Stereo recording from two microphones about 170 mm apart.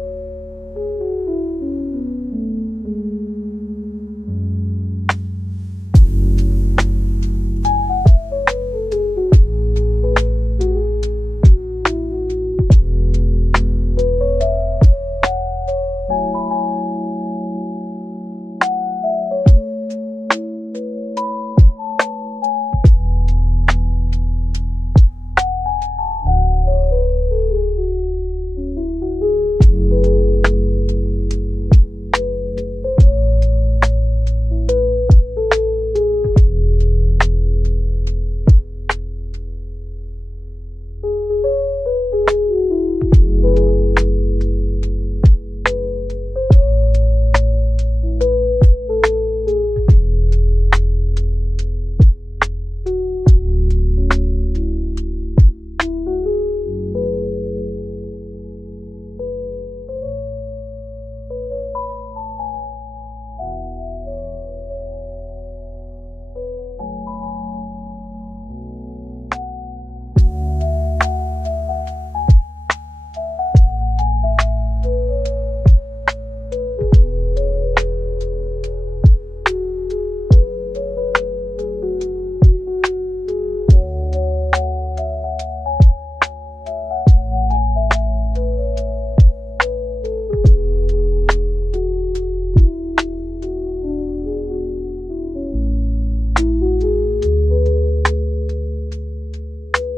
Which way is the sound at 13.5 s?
Centre (ahead or behind).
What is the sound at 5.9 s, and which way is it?
Music, centre (ahead or behind).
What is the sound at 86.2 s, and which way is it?
Music, centre (ahead or behind).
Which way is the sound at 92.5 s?
Centre (ahead or behind).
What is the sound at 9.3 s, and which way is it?
Music, 15° right (ahead or behind).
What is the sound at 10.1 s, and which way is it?
Music, centre (ahead or behind).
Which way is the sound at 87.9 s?
Centre (ahead or behind).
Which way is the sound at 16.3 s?
30° left (ahead or behind).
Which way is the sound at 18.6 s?
Centre (ahead or behind).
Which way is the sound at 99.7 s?
Centre (ahead or behind).